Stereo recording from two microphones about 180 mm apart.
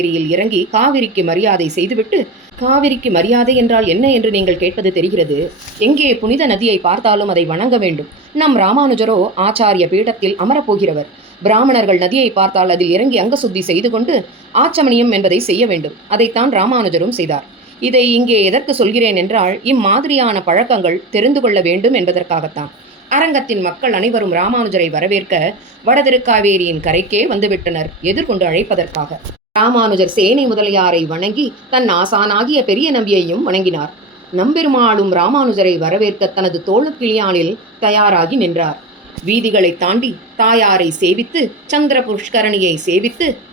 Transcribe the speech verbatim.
இறங்கி காவிரிக்கு மரியாதை செய்துவிட்டு, காவிரிக்கு மரியாதை என்றால் என்ன என்று நீங்கள் கேட்பது தெரிகிறது. எங்கே புனித நதியை பார்த்தாலும் அதை வணங்க வேண்டும். நம் ராமானுஜரோ ஆச்சாரிய பீடத்தில் அமரப்போகிறவர். பிராமணர்கள் நதியை பார்த்தால் அதில் இறங்கி அங்க சுத்தி செய்து கொண்டு ஆச்சமணியம் என்பதை செய்ய வேண்டும். அதைத்தான் ராமானுஜரும் செய்தார். இதை இங்கே எதற்கு சொல்கிறேன் என்றால், இம்மாதிரியான பழக்கங்கள் தெரிந்து கொள்ள வேண்டும் என்பதற்காகத்தான். அரங்கத்தின் மக்கள் அனைவரும் ராமானுஜரை வரவேற்க வடதிருக்காவேரியின் கரைக்கே வந்துவிட்டனர், எதிர்கொண்டு அழைப்பதற்காக. ராமானுஜர் சேனை முதலியாரை வணங்கி தன் ஆசானாகிய பெரிய நம்பியையும் வணங்கினார். நம்பெருமாளும் ராமானுஜரை வரவேற்க தனது தோளுக்கிளியானில் தயாராகி நின்றார். வீதிகளை தாண்டி தாயாரை சேவித்து, சந்திர புஷ்கரணியை சேவித்து,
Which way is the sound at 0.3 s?
40° right (ahead or behind).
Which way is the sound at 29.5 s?
25° right (ahead or behind).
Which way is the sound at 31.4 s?
25° right (ahead or behind).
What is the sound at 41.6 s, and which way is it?
A woman's voice, 40° right (ahead or behind).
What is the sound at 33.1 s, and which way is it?
A woman's voice, 50° right (ahead or behind).